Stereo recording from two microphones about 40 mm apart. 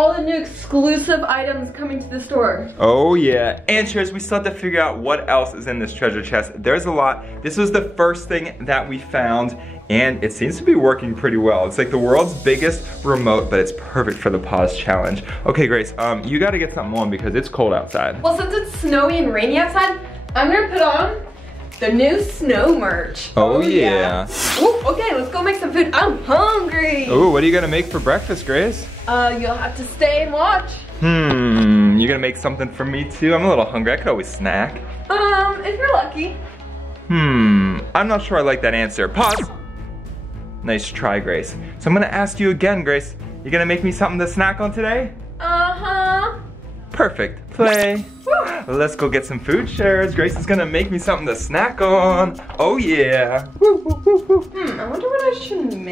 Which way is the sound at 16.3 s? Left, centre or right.
Left.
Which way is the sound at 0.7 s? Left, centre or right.
Right.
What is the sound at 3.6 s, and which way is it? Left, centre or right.
Speech, left.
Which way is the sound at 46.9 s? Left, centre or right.
Right.